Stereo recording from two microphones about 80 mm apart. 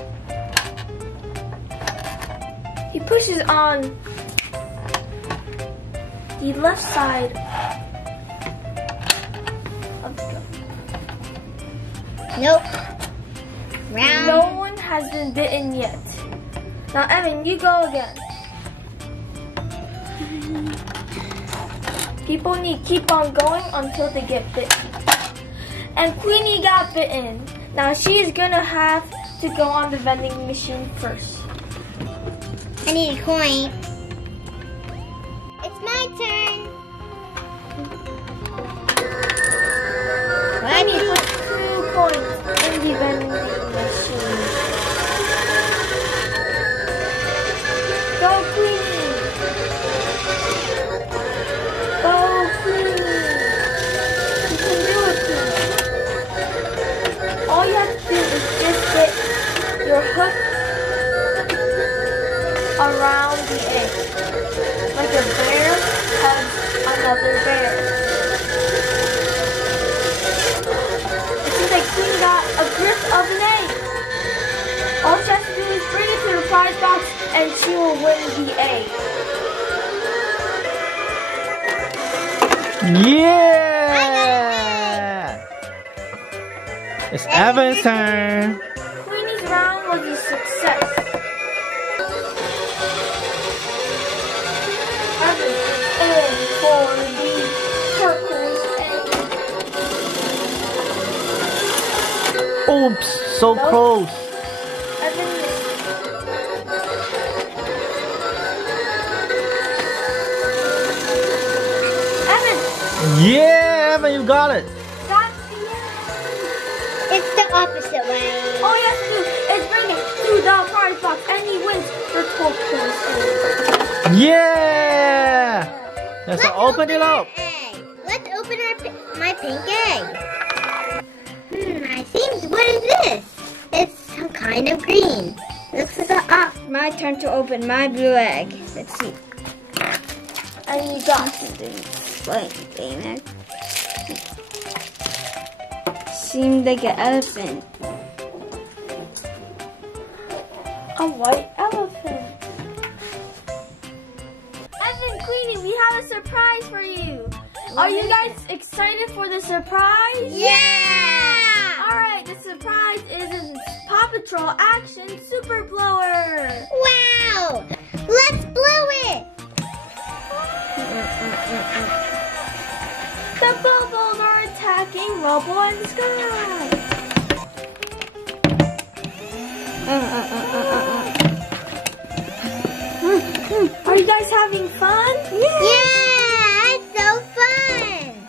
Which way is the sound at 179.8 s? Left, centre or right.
Right.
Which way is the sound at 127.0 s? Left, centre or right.
Left.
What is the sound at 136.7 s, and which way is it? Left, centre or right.
A woman's voice, right.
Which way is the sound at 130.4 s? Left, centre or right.
Centre.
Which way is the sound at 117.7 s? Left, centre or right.
Centre.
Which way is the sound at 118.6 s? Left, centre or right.
Left.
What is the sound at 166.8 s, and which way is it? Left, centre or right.
Music, left.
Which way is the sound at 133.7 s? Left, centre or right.
Centre.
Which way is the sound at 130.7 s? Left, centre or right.
Centre.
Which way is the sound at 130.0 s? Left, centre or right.
Centre.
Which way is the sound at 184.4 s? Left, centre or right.
Left.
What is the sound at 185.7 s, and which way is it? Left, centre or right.
Music, centre.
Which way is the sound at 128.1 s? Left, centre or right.
Centre.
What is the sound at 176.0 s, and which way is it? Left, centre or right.
Music, left.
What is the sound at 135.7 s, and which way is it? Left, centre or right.
Music, centre.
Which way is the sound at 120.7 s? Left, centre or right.
Left.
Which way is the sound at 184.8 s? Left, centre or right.
Left.